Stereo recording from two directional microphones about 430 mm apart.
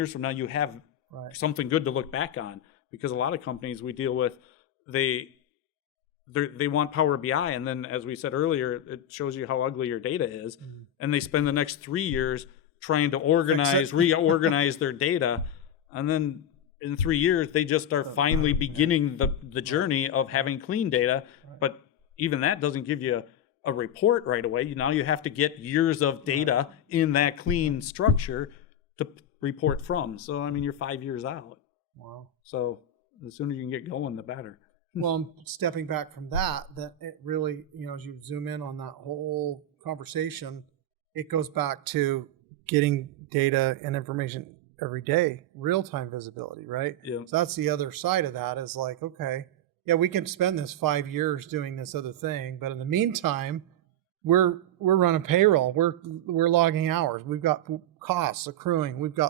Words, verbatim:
years from now, you have right. something good to look back on. Because a lot of companies we deal with, they they want Power B I, and then as we said earlier, it shows you how ugly your data is, mm. and they spend the next three years trying to organize, reorganize their data, and then in three years they just are finally beginning the the journey of having clean data. But even that doesn't give you a report right away. Now you have to get years of data in that clean structure to report from. So I mean, you're five years out. Wow. So the sooner you can get going, the better. Well, stepping back from that, that it really, you know, as you zoom in on that whole conversation, it goes back to getting data and information every day, real-time visibility, right? Yeah. So that's the other side of that is like, okay, yeah, we can spend this five years doing this other thing, but in the meantime, we're we're running payroll, we're we're logging hours, we've got costs accruing, we've got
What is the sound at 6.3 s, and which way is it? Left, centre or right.
Speech, left.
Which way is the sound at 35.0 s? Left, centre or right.
Right.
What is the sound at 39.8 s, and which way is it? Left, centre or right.
Speech, right.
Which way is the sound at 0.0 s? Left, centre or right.
Left.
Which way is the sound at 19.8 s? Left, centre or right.
Left.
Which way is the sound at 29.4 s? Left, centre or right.
Left.